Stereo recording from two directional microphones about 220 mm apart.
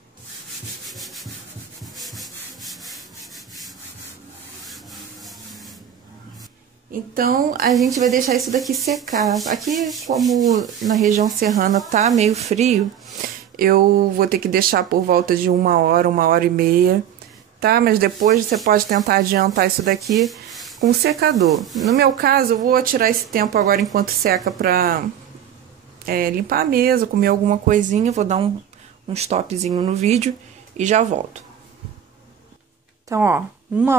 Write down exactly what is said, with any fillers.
Então, a gente vai deixar isso daqui secar. Aqui, como na região serrana tá meio frio, eu vou ter que deixar por volta de uma hora, uma hora e meia, tá? Mas depois você pode tentar adiantar isso daqui com o secador. No meu caso, eu vou tirar esse tempo agora enquanto seca pra é, limpar a mesa, comer alguma coisinha. Vou dar um, um stopzinho no vídeo e já volto. Então, ó, uma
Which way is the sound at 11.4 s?
40° right (ahead or behind).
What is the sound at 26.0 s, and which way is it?
Speech, 40° right (ahead or behind).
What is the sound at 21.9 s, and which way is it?
Speech, 45° right (ahead or behind).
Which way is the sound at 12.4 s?
30° right (ahead or behind).